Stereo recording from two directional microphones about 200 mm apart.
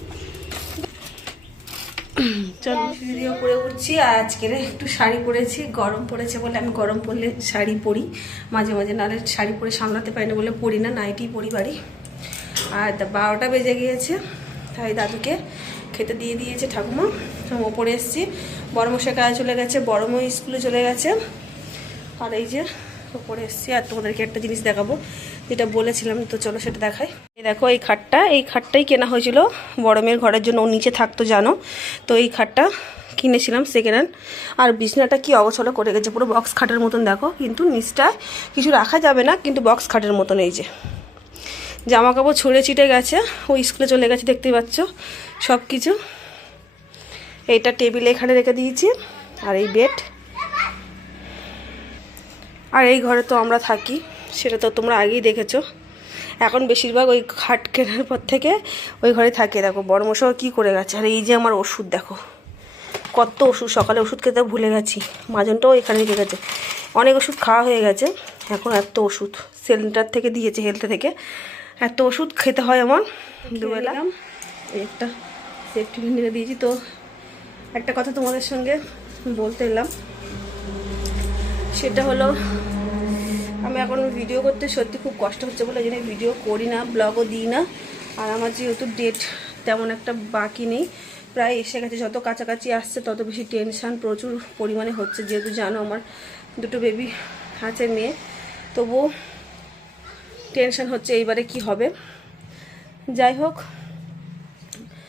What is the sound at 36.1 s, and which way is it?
A woman's voice, centre (ahead or behind).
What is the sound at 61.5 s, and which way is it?
A woman's voice, 10° right (ahead or behind).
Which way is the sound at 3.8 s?
Centre (ahead or behind).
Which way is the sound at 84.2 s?
5° right (ahead or behind).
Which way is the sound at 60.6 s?
15° right (ahead or behind).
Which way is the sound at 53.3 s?
15° right (ahead or behind).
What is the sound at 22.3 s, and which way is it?
A woman's voice, 5° right (ahead or behind).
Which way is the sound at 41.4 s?
Centre (ahead or behind).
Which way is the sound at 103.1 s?
5° right (ahead or behind).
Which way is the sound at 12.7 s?
Centre (ahead or behind).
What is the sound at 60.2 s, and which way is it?
Speech, 5° left (ahead or behind).